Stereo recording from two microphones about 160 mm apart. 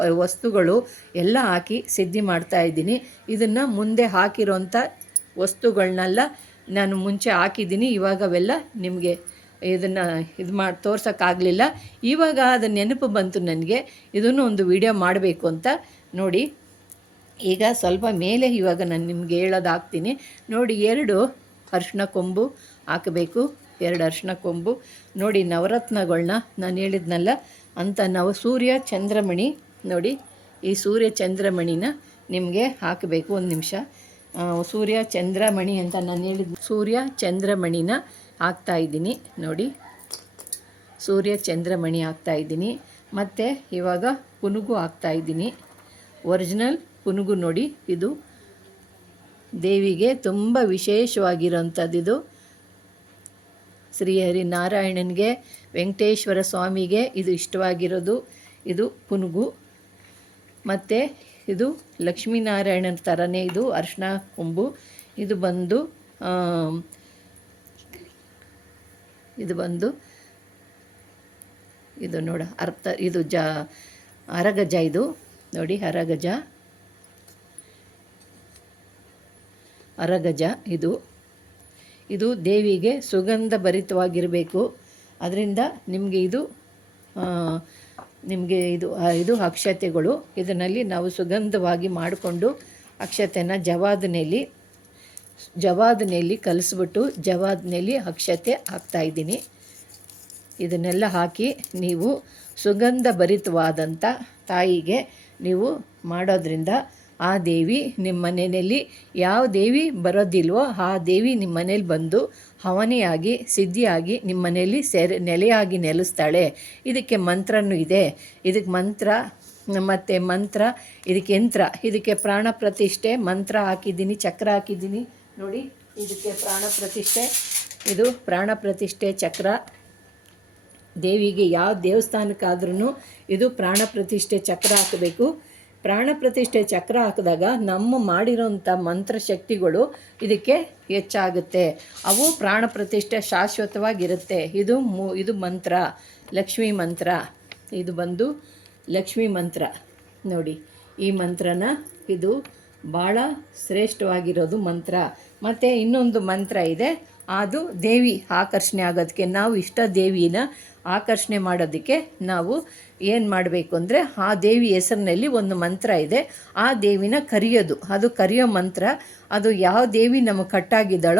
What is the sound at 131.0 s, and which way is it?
A woman's voice, 25° right (ahead or behind).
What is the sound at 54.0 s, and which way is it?
A woman's voice, centre (ahead or behind).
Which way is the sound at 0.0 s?
15° left (ahead or behind).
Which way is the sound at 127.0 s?
10° left (ahead or behind).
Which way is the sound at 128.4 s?
Centre (ahead or behind).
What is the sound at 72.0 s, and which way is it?
Speech, 5° left (ahead or behind).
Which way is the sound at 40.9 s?
Centre (ahead or behind).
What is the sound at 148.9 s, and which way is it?
Speech, 35° right (ahead or behind).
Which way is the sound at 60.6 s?
5° left (ahead or behind).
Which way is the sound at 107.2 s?
15° left (ahead or behind).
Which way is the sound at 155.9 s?
25° right (ahead or behind).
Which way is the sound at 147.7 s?
5° right (ahead or behind).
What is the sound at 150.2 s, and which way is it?
Speech, 50° right (ahead or behind).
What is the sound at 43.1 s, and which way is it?
A woman's voice, 5° left (ahead or behind).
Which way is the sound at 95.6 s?
10° left (ahead or behind).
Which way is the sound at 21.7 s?
5° left (ahead or behind).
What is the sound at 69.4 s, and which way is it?
Speech, 5° left (ahead or behind).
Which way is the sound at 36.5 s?
5° left (ahead or behind).